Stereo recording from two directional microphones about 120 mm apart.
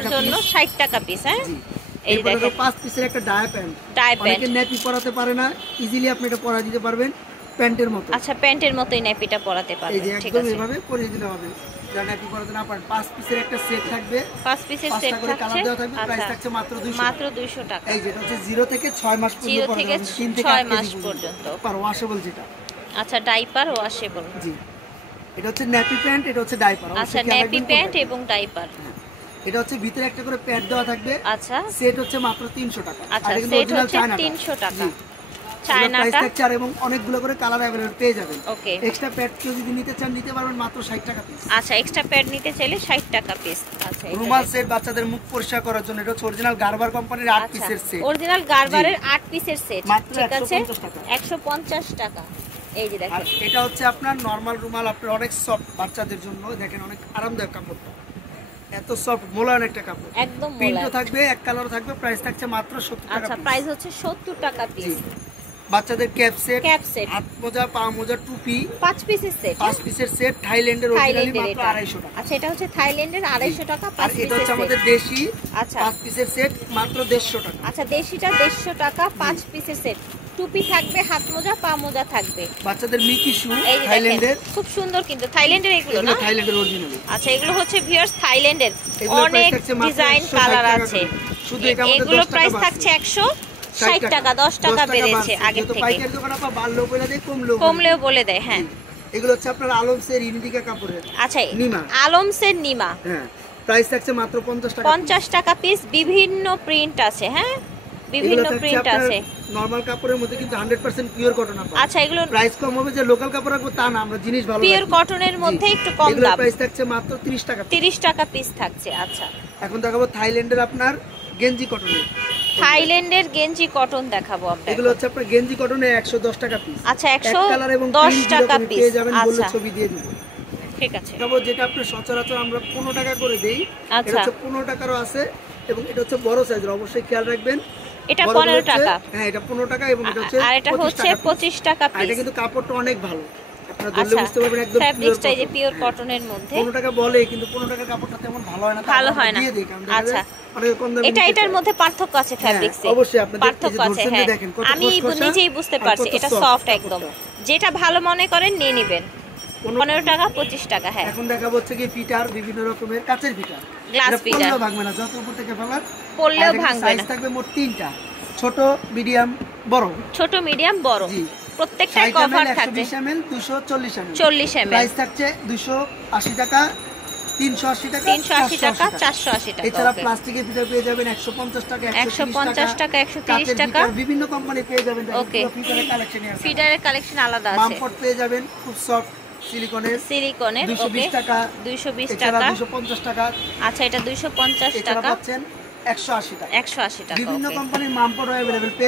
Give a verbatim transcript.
জন্য ষাট টাকা পিস। হ্যাঁ এই দেখেন পাঁচ পিসের একটা ডায়া প্যান্ট, ডায়া প্যান্ট অনেকে নেপি পরাতে পারে না, ইজিলি আপনি এটা পরা দিতে পারবেন প্যান্টের মতো। আচ্ছা প্যান্টের মতোই নেপিটা পরাতে পারবেন, ঠিক আছে এইভাবে পরিয়ে দিলে হবে। যারা নেপি পরাতে না পারেন পাঁচ পিসের একটা সেট থাকবে, পাঁচ পিসের সেট থাকছে, কালার দেওয়া থাকবে, প্রাইস থাকছে মাত্র দুইশো, মাত্র দুইশো টাকা। এই যেটা হচ্ছে জিরো থেকে ছয় মাস পর্যন্ত, জিরো থেকে ছয় মাস পর্যন্ত পার ওয়াশেবল যেটা। আচ্ছা ডাইপার ওয়াশেবল, জি এটা হচ্ছে নেপি প্যান্ট, এটা হচ্ছে ডাইপার। আচ্ছা নেপি প্যান্ট এবং ডাইপার, এটা হচ্ছে ভিতরে একটা করে প্যাড দেওয়া থাকবে। আচ্ছা সেট হচ্ছে মাত্র তিনশো টাকা। আচ্ছা সেট হচ্ছে তিনশো টাকা, চায়নাটা চার এবং অনেকগুলো করে কালার अवेलेबल পেয়ে যাবেন। ওকে এক্সট্রা প্যাড যদি নিতে চান নিতে পারবেন মাত্র ষাট টাকা পিস। আচ্ছা এক্সট্রা প্যাড নিতে চাইলে ষাট টাকা পিস। আচ্ছা রুমাল সেট বাচ্চাদের মুখ পরিষ্কার করার জন্য, এটা হচ্ছে অরিজিনাল গারবার কোম্পানির আট পিসের সেট, অরিজিনাল গারবারের আট পিসের সেট, ঠিক আছে একশো পঞ্চাশ টাকা। এই যে দেখেন এটা হচ্ছে আপনার নরমাল রুমাল, আপনার অনেক সফট বাচ্চাদের জন্য, দেখেন অনেক আরামদায়ক কাপড়টা, এত সফট মোলায়েম একটা কাপড়, একদম মোলায়েম, প্রিন্টও থাকবে, এক কালার থাকবে, প্রাইস থাকছে মাত্র সত্তর টাকা। আচ্ছা প্রাইস হচ্ছে সত্তর টাকা পিস। বাচ্চাদের ক্যাপ সেট, ক্যাপ সেট, হাত মোজা, পা মোজা, টুপি পাঁচ পিসের সেট, পাঁচ পিসের সেট থাইল্যান্ডের অরিজিনালি মাত্র আড়াইশো টাকা। আচ্ছা এটা হচ্ছে থাইল্যান্ডের আড়াইশো টাকা পাঁচ পিসের সেট। এটা হচ্ছে আমাদের দেশি, আচ্ছা পাঁচ পিসের সেট মাত্র দেড়শো টাকা। আচ্ছা দেশিটা দেড়শো টাকা পাঁচ পিসের সেট, টুপি থাকবে, হাত মোজা, পা মোজা থাকবে। বাচ্চাদের মিকি শু থাইল্যান্ডের, খুব সুন্দর কিন্তু থাইল্যান্ডের এগুলো না, থাইল্যান্ডের অরিজিনাল। আচ্ছা এগুলো হচ্ছে ভিউয়ার্স থাইল্যান্ডের, অনেক ডিজাইন কালার আছে, শুধু এগুলো প্রাইস থাকছে একশো ষাট টাকা, দশ টাকা বেড়েছে আগে থেকে। পাইকারি দোকান আপা বাড়লেও বলে দেয়, কমলেও কমলেও বলে দেয়। হ্যাঁ এগুলো হচ্ছে আপনার আলমসের ইন্ডিকা কাপড়ের। আচ্ছা নিমা, আলমসের নিমা, হ্যাঁ প্রাইস থাকছে মাত্র পঞ্চাশ টাকা, পঞ্চাশ টাকা পিস। বিভিন্ন প্রিন্ট আছে, হ্যাঁ বিভিন্ন প্রিন্ট আছে, নরমাল কাপড়ের মধ্যে কিন্তু একশো পার্সেন্ট পিওর কটন আছে। আচ্ছা এগুলো প্রাইস কম হবে, যে লোকাল কাপড় রাখবো তা না, আমরা জিনিস ভালো পিওর কটনের মধ্যে একটু কম দাম, প্রাইস থাকছে মাত্র ত্রিশ টাকা, ত্রিশ টাকা পিস থাকছে। আচ্ছা এখন দেখাবো থাইল্যান্ডের আপনার গেঞ্জি কটনের, থাইল্যান্ডের গেঞ্জি কটন দেখাবো আপনাদের। এগুলো হচ্ছে আপনার গেঞ্জি কটনে একশো দশ টাকা পিস। আচ্ছা একশো দশ টাকা পিস পেয়ে যাবেন, বলে ছবি দিয়ে দিব, ঠিক আছে। দেখাবো যেটা আপনার সচরাচর আমরা পনেরো টাকা করে দেই, এটা হচ্ছে পনেরো টাকারও আছে এবং এটা হচ্ছে বড় সাইজের, অবশ্যই খেয়াল রাখবেন এটা পনেরো টাকা। হ্যাঁ এটা পনেরো টাকা এবং এটা হচ্ছে আর এটা হচ্ছে পঁচিশ টাকা পিস। এটা কিন্তু কাপড়টা অনেক ভালো, আপনারা ধরলে বুঝতে পারবেন একদম ফেব্রিকটা এই যে পিওর কটনের মধ্যে। পনেরো টাকা বলে কিন্তু পনেরো টাকার কাপড়টা তেমন ভালো হয় না, ভালো হয় না। আচ্ছা এটা এটার মধ্যে পার্থক্য আছে, ফেব্রিক্সে অবশ্যই আপনাদের পার্থক্য আছে। হ্যাঁ আমি নিজেই বুঝতে পারছি, এটা সফট একদম, যেটা ভালো মনে করেন নিয়ে নেবেন। পনেরো টাকা পঁচিশ টাকা। হ্যাঁ এখন দেখাবো হচ্ছে কি ফিটার, বিভিন্ন রকমের কাচের ফিটার, গ্লাস ফিটার, পড়লেও ভাঙবে না, যত উপর থেকে ফেলার পড়লেও ভাঙবে না। সাইজ থাকবে মোট তিনটা, ছোট মিডিয়াম বড়, ছোট মিডিয়াম বড়, প্রত্যেকটা কভার থাকবে একশো বিশ এম এল দুইশো চল্লিশ এম এল, চল্লিশ এম এল, প্রাইস থাকছে দুইশো আশি টাকা, তিনশো আশি টাকা, তিনশো আশি টাকা, চারশো আশি টাকা। এছাড়া প্লাস্টিকের ফিটার পেয়ে যাবেন একশো পঞ্চাশ টাকা, একশো পঞ্চাশ টাকা, একশো তিরিশ টাকা, বিভিন্ন কোম্পানি পেয়ে যাবেন। ওকে ফিটারের কালেকশন আছে, ফিটারের কালেকশন আলাদা আছে। মামপট পেয়ে যাবেন খুব সফট সিলিকনের, সিলিকনের দুইশো বিশ টাকা, দুইশো বিশ টাকা, দুইশো পঞ্চাশ টাকা। আচ্ছা এটা দুইশো পঞ্চাশ টাকা, পাচ্ছেন একশো আশি টাকা, একশো আশি টাকা। বিভিন্ন কোম্পানির মামপট अवेलेबल।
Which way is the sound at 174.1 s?
5° left (ahead or behind).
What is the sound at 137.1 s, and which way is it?
Speech, 5° left (ahead or behind).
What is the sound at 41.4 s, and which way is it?
Speech, 5° left (ahead or behind).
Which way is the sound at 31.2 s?
5° left (ahead or behind).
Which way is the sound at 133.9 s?
15° left (ahead or behind).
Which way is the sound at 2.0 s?
10° left (ahead or behind).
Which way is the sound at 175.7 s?
40° left (ahead or behind).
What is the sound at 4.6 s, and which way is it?
Speech, 20° left (ahead or behind).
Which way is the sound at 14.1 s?
5° left (ahead or behind).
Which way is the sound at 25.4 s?
25° left (ahead or behind).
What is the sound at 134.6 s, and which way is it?
Speech, 5° left (ahead or behind).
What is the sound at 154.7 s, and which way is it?
A woman's voice, 5° left (ahead or behind).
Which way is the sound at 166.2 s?
10° left (ahead or behind).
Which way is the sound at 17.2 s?
15° left (ahead or behind).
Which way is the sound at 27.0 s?
Centre (ahead or behind).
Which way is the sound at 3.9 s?
5° left (ahead or behind).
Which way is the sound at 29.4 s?
25° left (ahead or behind).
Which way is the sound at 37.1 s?
25° left (ahead or behind).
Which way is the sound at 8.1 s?
10° left (ahead or behind).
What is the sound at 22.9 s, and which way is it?
Speech, centre (ahead or behind).